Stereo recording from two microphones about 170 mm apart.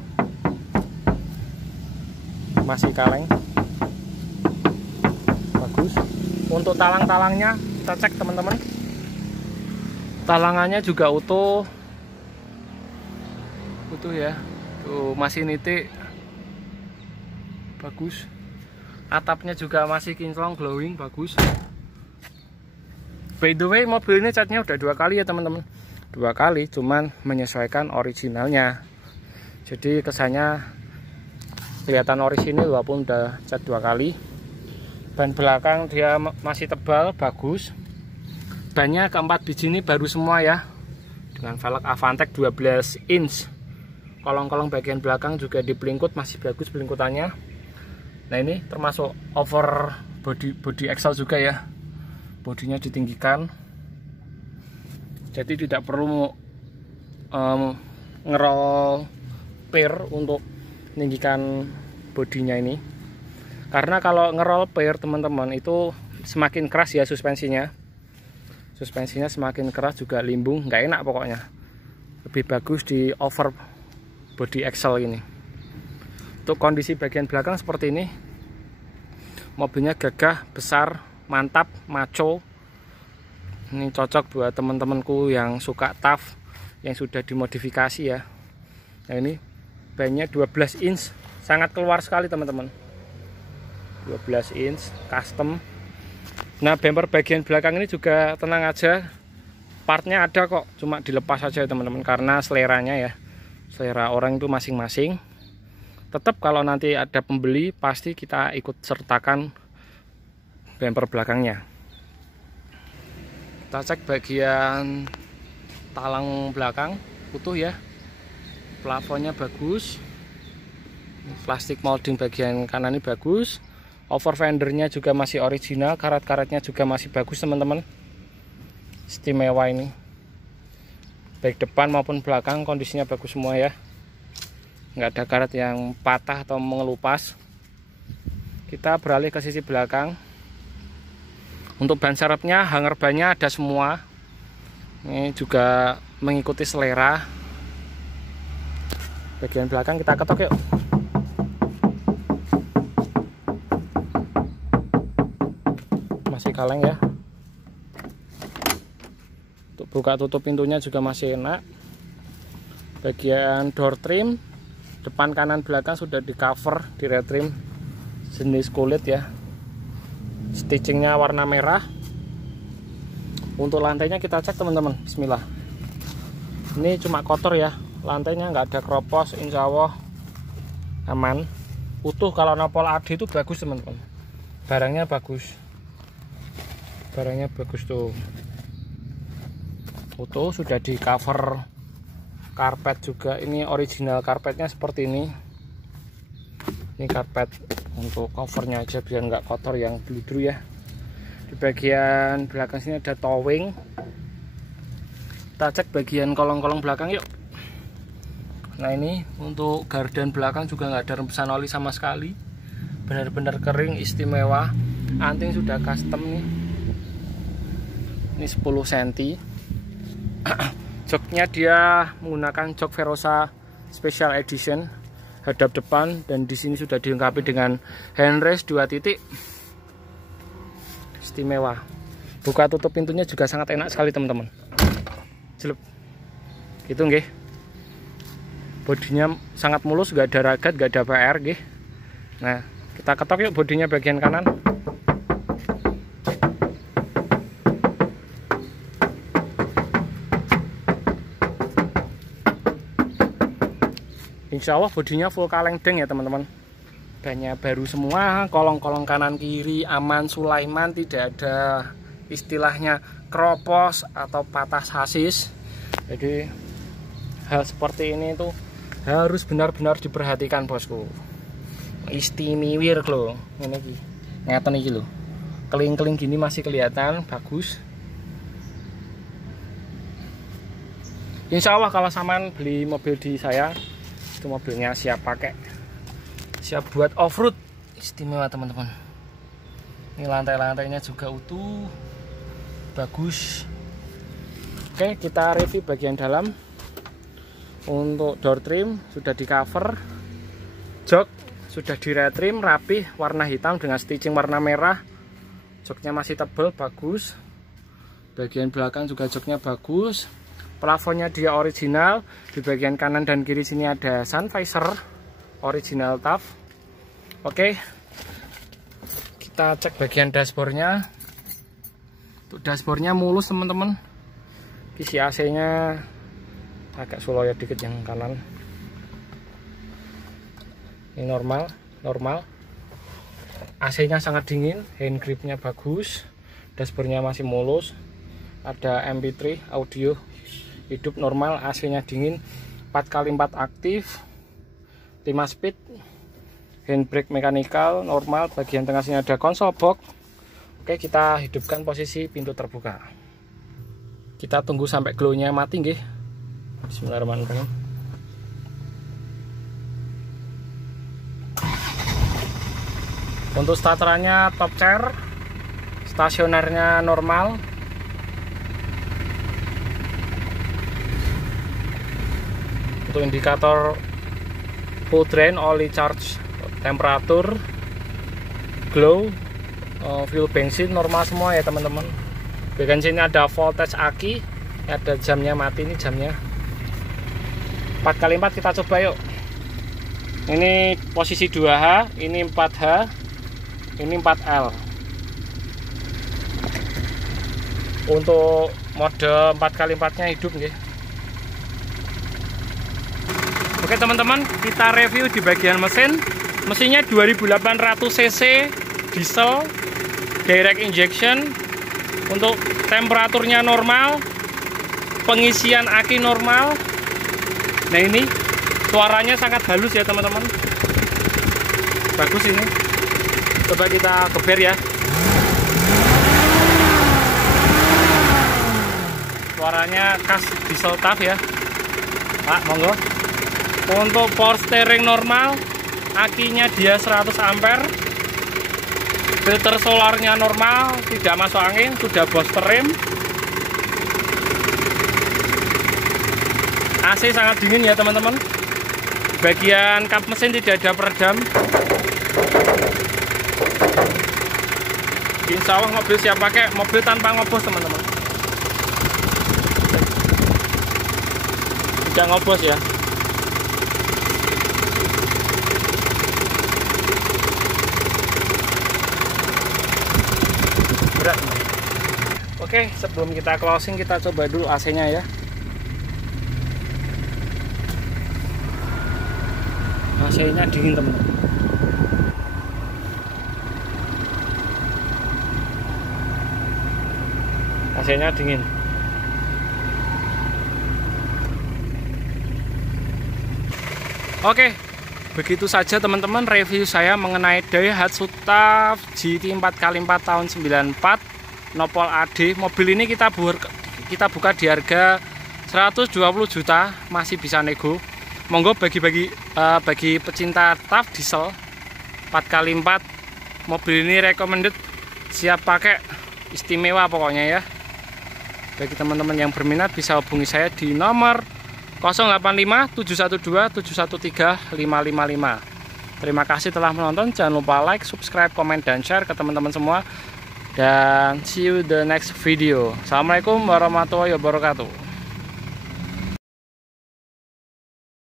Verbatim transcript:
Masih kaleng. Bagus. Untuk talang-talangnya kita cek teman-teman. Talangannya juga utuh. Utuh ya. Tuh masih nitik. Bagus. Atapnya juga masih kinclong, glowing, bagus. By the way, mobil ini catnya udah dua kali ya teman-teman. Dua kali, cuman menyesuaikan originalnya. Jadi kesannya kelihatan orisinil walaupun udah cat dua kali. Ban belakang dia masih tebal, bagus. Bannya keempat biji ini baru semua ya. Dengan velg Avantec dua belas inch. Kolong-kolong bagian belakang juga di pelingkut masih bagus pelingkutannya. Nah ini termasuk over body body axle juga ya. Bodinya ditinggikan. Jadi tidak perlu um, ngerol pair untuk meninggikan bodinya ini. Karena kalau ngerol pair teman-teman itu semakin keras ya suspensinya. Suspensinya semakin keras juga limbung, nggak enak pokoknya. Lebih bagus di over body axle ini. Untuk kondisi bagian belakang seperti ini. Mobilnya gagah, besar, mantap, maco. Ini cocok buat teman-temanku yang suka tough, yang sudah dimodifikasi ya. Nah ini bannya dua belas inch, sangat keluar sekali teman-teman. dua belas inch, custom. Nah bumper bagian belakang ini juga tenang aja. Partnya ada kok, cuma dilepas aja teman-teman. Karena seleranya ya, selera orang itu masing-masing. Tetap kalau nanti ada pembeli pasti kita ikut sertakan bumper belakangnya. Kita cek bagian talang belakang utuh ya. Plafonnya bagus. Plastik molding bagian kanan ini bagus. Over fendernya juga masih original, karat-karatnya juga masih bagus teman-teman. Istimewa ini. Baik depan maupun belakang kondisinya bagus semua ya. Nggak ada karat yang patah atau mengelupas. Kita beralih ke sisi belakang. Untuk ban serepnya, hanger bannya ada semua. Ini juga mengikuti selera. Bagian belakang kita ketok yuk. Masih kaleng ya. Untuk buka tutup pintunya juga masih enak. Bagian door trim depan kanan belakang sudah di cover di red trim jenis kulit ya. Stitchingnya warna merah. Untuk lantainya kita cek teman-teman. Bismillah. Ini cuma kotor ya. Lantainya nggak ada keropos, insya Allah aman. Utuh. Kalau nopol A D itu bagus teman-teman. Barangnya bagus. Barangnya bagus tuh. Utuh, sudah di cover karpet juga. Ini original karpetnya seperti ini. Ini karpet untuk covernya aja biar nggak kotor yang bludru ya. Di bagian belakang sini ada towing. Kita cek bagian kolong-kolong belakang yuk. Nah ini untuk gardan belakang juga nggak ada rembesan oli sama sekali. Benar-benar kering, istimewa. Anting sudah custom nih. Ini sepuluh sentimeter. Joknya dia menggunakan jok Verosa Special Edition. Hadap depan dan di sini sudah dilengkapi dengan handrest dua titik. Istimewa. Buka tutup pintunya juga sangat enak sekali teman-teman. Jelep. Gitu nggih. Bodinya sangat mulus, gak ada ragat, gak ada P R nggih. Nah, kita ketok yuk bodinya bagian kanan. Insya Allah bodinya full kaleng deng ya teman-teman. Bannya baru semua, kolong-kolong kanan kiri aman Sulaiman, tidak ada istilahnya keropos atau patah sasis. Jadi hal seperti ini tuh harus benar-benar diperhatikan bosku. Istimewir loh. Ini iki. Ngeten iki lho. Keling-keling gini masih kelihatan bagus. Insya Allah kalau sampean beli mobil di saya, itu mobilnya siap pakai, siap buat off-road. Istimewa teman-teman. Ini lantai-lantainya juga utuh, bagus. Oke, kita review bagian dalam. Untuk door trim sudah di cover, jok sudah di retrim rapih, warna hitam dengan stitching warna merah. Joknya masih tebal, bagus. Bagian belakang juga joknya bagus. Plafonnya dia original. Di bagian kanan dan kiri sini ada sun visor original T A F. Oke, kita cek bagian dashboardnya. Untuk dashboardnya mulus teman-teman. Kisi A C-nya agak suloyo dikit yang kanan. Ini normal, normal. A C-nya sangat dingin, hand gripnya bagus, dashboardnya masih mulus. Ada M P tiga audio hidup normal, A C-nya dingin, empat kali empat aktif, lima speed, handbrake mechanical normal. Bagian tengah sini ada konsol box. Oke, kita hidupkan posisi pintu terbuka. Kita tunggu sampai glow-nya mati nggih. Bismillahirrahmanirrahim. Untuk starterannya top chair, stasionernya normal. Untuk indikator full drain, oli charge, temperatur, glow, fuel bensin normal semua ya teman-teman. Bagian sini ada voltage aki, ada jamnya mati, ini jamnya. empat kali empat kita coba yuk. Ini posisi dua H, ini empat H, ini empat L. Untuk mode empat kali empat nya hidup nih. Oke teman-teman, kita review di bagian mesin. Mesinnya dua ribu delapan ratus cc diesel direct injection. Untuk temperaturnya normal, pengisian aki normal. Nah ini suaranya sangat halus ya teman-teman, bagus ini. Coba kita geber ya, suaranya khas diesel T A F ya Pak, monggo. Untuk power steering normal, akinya dia seratus ampere, filter solarnya normal, tidak masuk angin, sudah booster rim. A C sangat dingin ya teman-teman. Bagian kap mesin tidak ada peredam. Insya Allah mobil siap pakai, mobil tanpa ngobos teman-teman. Tidak ngobos ya. Berat. Oke, sebelum kita closing kita coba dulu A C-nya ya. A C-nya dingin teman-teman. A C-nya dingin. Oke, begitu saja teman-teman review saya mengenai Daihatsu T A F G T empat kali empat tahun sembilan puluh empat Nopol A D. Mobil ini kita buka, kita buka di harga seratus dua puluh juta, masih bisa nego. Monggo bagi-bagi uh, bagi pecinta T A F diesel empat kali empat, mobil ini recommended, siap pakai, istimewa pokoknya ya. Bagi teman-teman yang berminat bisa hubungi saya di nomor nol delapan lima tujuh satu dua tujuh satu tiga lima lima lima. Terima kasih telah menonton, jangan lupa like, subscribe, komen, dan share ke teman-teman semua. Dan see you the next video. Assalamualaikum warahmatullahi wabarakatuh.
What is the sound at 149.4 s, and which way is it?
Speech, 20° right (ahead or behind).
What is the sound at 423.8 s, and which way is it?
Speech, 20° left (ahead or behind).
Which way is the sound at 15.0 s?
5° left (ahead or behind).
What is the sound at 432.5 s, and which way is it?
Speech, 10° right (ahead or behind).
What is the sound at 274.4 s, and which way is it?
Speech, 30° left (ahead or behind).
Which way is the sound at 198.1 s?
20° left (ahead or behind).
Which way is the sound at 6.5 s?
20° right (ahead or behind).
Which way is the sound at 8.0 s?
5° left (ahead or behind).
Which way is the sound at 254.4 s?
20° left (ahead or behind).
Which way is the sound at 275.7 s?
10° left (ahead or behind).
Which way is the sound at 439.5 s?
10° right (ahead or behind).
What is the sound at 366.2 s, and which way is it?
Speech, centre (ahead or behind).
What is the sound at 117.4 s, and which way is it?
Speech, 5° left (ahead or behind).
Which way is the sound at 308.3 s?
25° left (ahead or behind).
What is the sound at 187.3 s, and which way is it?
Speech, centre (ahead or behind).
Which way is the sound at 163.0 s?
30° right (ahead or behind).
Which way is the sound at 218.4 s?
25° left (ahead or behind).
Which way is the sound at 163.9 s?
25° right (ahead or behind).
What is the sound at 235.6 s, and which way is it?
Speech, 5° left (ahead or behind).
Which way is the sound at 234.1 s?
Centre (ahead or behind).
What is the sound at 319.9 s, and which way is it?
Speech, 35° left (ahead or behind).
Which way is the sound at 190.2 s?
15° left (ahead or behind).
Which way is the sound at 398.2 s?
5° right (ahead or behind).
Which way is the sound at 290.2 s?
20° right (ahead or behind).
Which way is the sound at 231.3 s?
15° left (ahead or behind).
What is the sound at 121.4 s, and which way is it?
Speech, centre (ahead or behind).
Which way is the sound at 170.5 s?
20° right (ahead or behind).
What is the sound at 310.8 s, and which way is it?
Speech, 15° left (ahead or behind).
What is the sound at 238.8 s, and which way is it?
Speech, 10° left (ahead or behind).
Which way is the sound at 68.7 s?
5° left (ahead or behind).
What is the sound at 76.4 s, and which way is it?
Speech, 15° left (ahead or behind).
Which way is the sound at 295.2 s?
25° right (ahead or behind).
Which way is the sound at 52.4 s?
5° left (ahead or behind).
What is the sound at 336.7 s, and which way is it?
Speech, 5° right (ahead or behind).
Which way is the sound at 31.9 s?
20° right (ahead or behind).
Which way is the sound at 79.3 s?
5° left (ahead or behind).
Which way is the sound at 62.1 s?
10° left (ahead or behind).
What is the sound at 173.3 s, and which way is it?
Speech, 20° right (ahead or behind).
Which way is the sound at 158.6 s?
10° left (ahead or behind).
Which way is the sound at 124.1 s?
5° right (ahead or behind).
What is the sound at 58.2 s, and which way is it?
Speech, 20° left (ahead or behind).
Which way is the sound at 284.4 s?
10° left (ahead or behind).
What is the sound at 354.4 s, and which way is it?
Speech, 30° right (ahead or behind).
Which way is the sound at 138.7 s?
10° right (ahead or behind).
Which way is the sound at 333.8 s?
5° right (ahead or behind).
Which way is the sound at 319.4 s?
55° left (ahead or behind).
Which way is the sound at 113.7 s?
Centre (ahead or behind).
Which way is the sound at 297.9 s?
30° right (ahead or behind).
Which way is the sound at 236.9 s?
5° left (ahead or behind).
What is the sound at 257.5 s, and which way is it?
Speech, 5° left (ahead or behind).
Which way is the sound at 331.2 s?
Centre (ahead or behind).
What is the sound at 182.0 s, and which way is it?
Speech, 30° right (ahead or behind).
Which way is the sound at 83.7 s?
Centre (ahead or behind).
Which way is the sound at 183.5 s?
10° left (ahead or behind).